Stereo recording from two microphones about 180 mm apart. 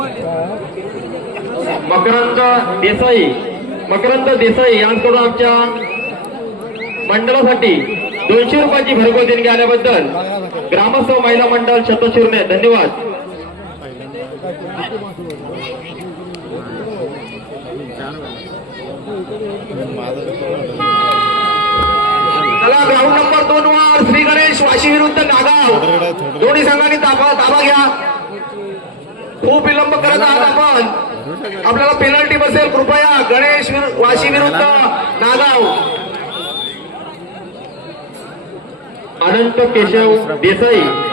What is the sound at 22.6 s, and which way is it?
A man's voice, 50° right (ahead or behind).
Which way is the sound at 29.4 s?
60° right (ahead or behind).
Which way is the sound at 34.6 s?
60° right (ahead or behind).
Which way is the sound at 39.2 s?
60° right (ahead or behind).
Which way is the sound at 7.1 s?
60° right (ahead or behind).